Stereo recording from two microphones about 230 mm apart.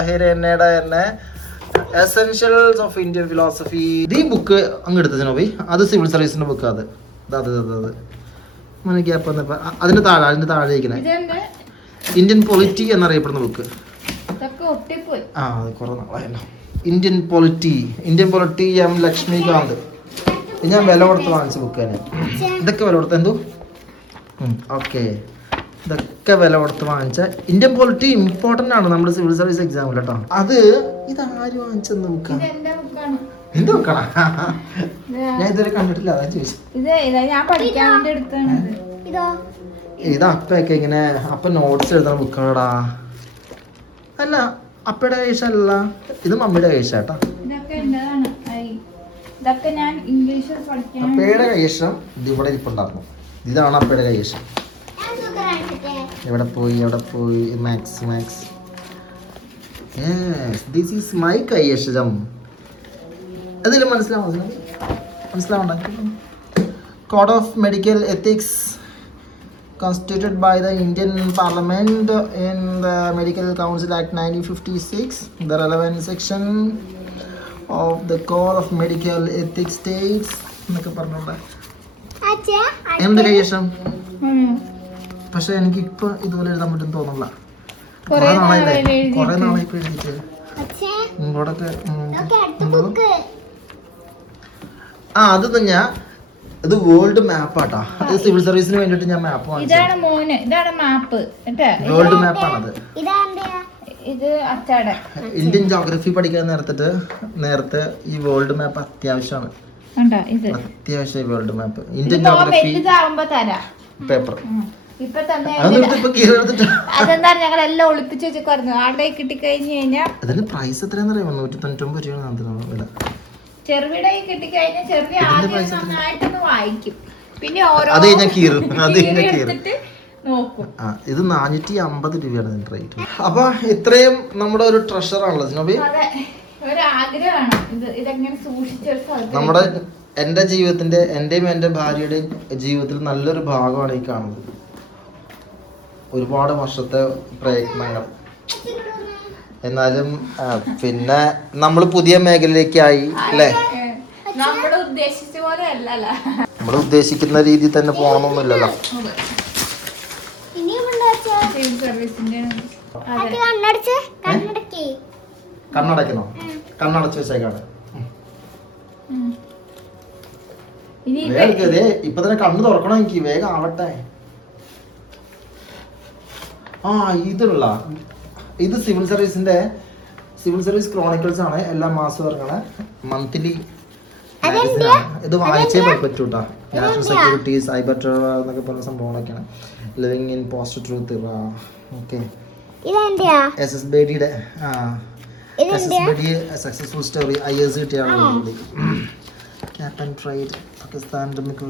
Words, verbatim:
എന്നയുടെ തന്നെ essentials of Indian philosophy. ഈ book അങ്ങ് എടുത്തതിനോ പോയി, അത് സിവിൽ സർവീസിന്റെ ബുക്ക്. അത് അത് അത് അത് ഗ്യാപ്പ് വന്നപ്പോ അതിന്റെ താഴെ അതിന്റെ താഴെ ഇരിക്കുന്നത് ഇന്ത്യൻ പൊളിറ്റി എന്നറിയപ്പെടുന്ന ബുക്ക്. ആ അത് കുറെ നാളായല്ലോ. Indian polity Indian polity M Laxmikant. ഞാൻ വില കൊടുത്ത് വാങ്ങിച്ച ബുക്ക് തന്നെ. ഇതൊക്കെ വില കൊടുത്ത എന്തോ ഓക്കെ ഇതൊക്കെ വില കൊടുത്ത് വാങ്ങിച്ച ഇന്ത്യൻ പൊളിറ്റി ഇമ്പോർട്ടൻ്റ് ആണ് നമ്മുടെ സിവിൽ സർവീസ് എക്സാമിൽ കേട്ടോ. അത് ഇതാര് വാങ്ങിച്ചെന്ന് ബുക്കാണ്? എന്റെ ബുക്കാണോ? ഞാൻ ഇതുവരെ കണ്ടിട്ടില്ല, അതാ ചോദിച്ചു. ഇത് അപ്പയൊക്കെ ഇങ്ങനെ അപ്പ നോട്ട്സ് എഴുതുന്ന ബുക്കാണടാ. അല്ല അപ്പയുടെ കൈശ അല്ല, ഇത് മമ്മിയുടെ കൈശ കേട്ടാ. അപ്പയുടെ കൈശം ഇത് ഇവിടെ ഇരിപ്പുണ്ടായിരുന്നു. ഇതാണ് അപ്പയുടെ കൈശം. എവിടെ പോയി എവിടെ പോയി max max this is my കൈശം. അതിൽ മനസ്സിലാവും മനസ്സിലാവണ്ട. Code of medical ethics constituted by the Indian Parliament in the Medical Council Act nineteen fifty-six. The relevant section of the Code of Medical Ethics states എന്നൊക്കെ പറഞ്ഞോട്ടെ. എന്ത് കൈശം? പക്ഷെ എനിക്ക് ഇപ്പൊ ഇതുപോലെ എഴുതാൻ പറ്റും തോന്നില്ല. കുറെ നാളായി കുറെ നാളായി ഇപ്പൊ എഴുതിട്ട് നിങ്ങളോടൊക്കെ. ആ അത് തന്നെയാ. ഇത് വേൾഡ് മാപ്പ് ആട്ടാ. അത് സിവിൽ സർവീസിന് വേണ്ടിട്ട് ഞാൻ മാപ്പ് വാങ്ങിച്ചു. വേൾഡ് മാപ്പാണത്. ഇന്ത്യൻ ജോഗ്രഫി പഠിക്കാൻ നേരത്തിട്ട് നേരത്തെ ഈ വേൾഡ് മാപ്പ് അത്യാവശ്യമാണ്. അത്യാവശ്യം world map Indian geography paper. ഞങ്ങളെല്ലാം ഒളിപ്പിച്ച് വെച്ചേക്കായിരുന്നു. ആളുടെ കിട്ടി കഴിഞ്ഞു കഴിഞ്ഞാൽ അതിന് പ്രൈസ് എത്രയാന്ന് അറിയാമോ? നൂറ്റി തൊണ്ണൂറ്റൊമ്പത് രൂപയാണ് വില. ചെറുവിടെ കിട്ടിക്കഴിഞ്ഞാൽ ചെറുവിട നന്നായിട്ടൊന്ന് വായിക്കും, പിന്നെ ഓരോ നോക്കും. ഇത് നാനൂറ്റി അമ്പത് രൂപയാണ് റേറ്റ്. അപ്പൊ ഇത്രയും നമ്മുടെ ഒരു ട്രഷർ ആണല്ലോ സിനോബി. നമ്മുടെ എന്റെ ജീവിതത്തിന്റെ എന്റെയും എന്റെ ഭാര്യയുടെയും ജീവിതത്തിൽ നല്ലൊരു ഭാഗമാണ് ഈ കാണുന്നത്. ഒരുപാട് വർഷത്തെ പ്രയത്നങ്ങൾ. എന്നാലും പിന്നെ നമ്മൾ പുതിയ മേഖലയിലേക്കായി അല്ലേ? നമ്മൾ ഉദ്ദേശിക്കുന്ന രീതിയിൽ തന്നെ പോകണമെന്നില്ലല്ലോ. കണ്ണടയ്ക്കണോ? കണ്ണടച്ച് വെച്ചേക്കാണ്. ഇപ്പൊ തന്നെ കണ്ണ് തുറക്കണം എനിക്ക്. വേഗം ആവട്ടെ. ആ ഇതുള്ള ഇത് സിവിൽ സർവീസിന്റെ സിവിൽ സർവീസ് ക്രോണിക്കിൾസ് ആണ്. എല്ലാ മാസവും ഇറങ്ങണ മന്ത്ലി. ഇത് വായിച്ചേ പറ്റൂട്ടാ. നാഷണൽ സെക്യൂരിറ്റി, സൈബർ ടെറർ എന്നൊക്കെ പറഞ്ഞ സംഭവങ്ങളൊക്കെയാണ്. Living in post truth. Okay S S B ഡിയുടെ ആ S S B D successful story I S കിട്ടിയാണ്. Captain tried Pakistan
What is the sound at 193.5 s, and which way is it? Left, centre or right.
Speech, centre.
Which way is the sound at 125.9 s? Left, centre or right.
Left.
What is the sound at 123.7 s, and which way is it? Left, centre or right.
A woman's voice, left.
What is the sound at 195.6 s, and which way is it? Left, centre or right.
A child's voice, centre.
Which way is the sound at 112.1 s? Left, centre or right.
Centre.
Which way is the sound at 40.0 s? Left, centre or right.
Centre.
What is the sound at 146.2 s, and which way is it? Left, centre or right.
A man's voice, centre.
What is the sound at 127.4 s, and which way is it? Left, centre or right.
A woman's voice, centre.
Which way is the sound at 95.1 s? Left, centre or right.
Centre.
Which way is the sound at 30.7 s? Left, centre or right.
Left.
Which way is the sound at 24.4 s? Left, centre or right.
Centre.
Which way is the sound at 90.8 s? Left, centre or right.
Centre.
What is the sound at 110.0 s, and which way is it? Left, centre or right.
A woman's voice, left.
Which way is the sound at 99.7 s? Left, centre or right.
Left.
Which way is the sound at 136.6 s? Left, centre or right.
Left.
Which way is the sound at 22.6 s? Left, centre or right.
Centre.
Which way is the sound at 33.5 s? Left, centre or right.
Centre.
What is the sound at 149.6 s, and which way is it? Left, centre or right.
A man's voice, centre.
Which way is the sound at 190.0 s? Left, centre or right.
Centre.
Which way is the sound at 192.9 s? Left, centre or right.
Centre.